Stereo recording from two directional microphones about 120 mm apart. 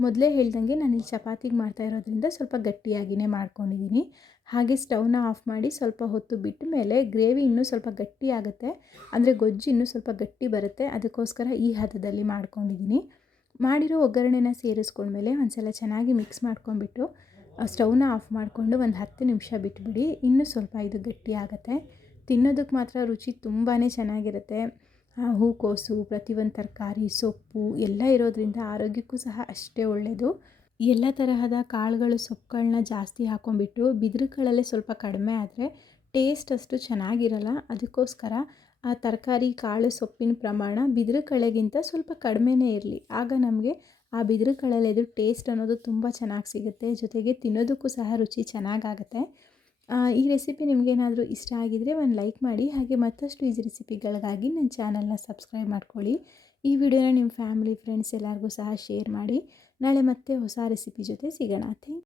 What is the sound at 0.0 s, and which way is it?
A woman's voice, 30° left (ahead or behind).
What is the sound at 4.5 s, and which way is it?
A woman's voice, 30° left (ahead or behind).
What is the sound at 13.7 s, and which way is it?
A woman's voice, 30° left (ahead or behind).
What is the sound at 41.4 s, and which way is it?
A woman's voice, 30° left (ahead or behind).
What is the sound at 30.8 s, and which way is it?
A woman's voice, 45° left (ahead or behind).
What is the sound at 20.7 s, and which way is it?
A woman's voice, 25° left (ahead or behind).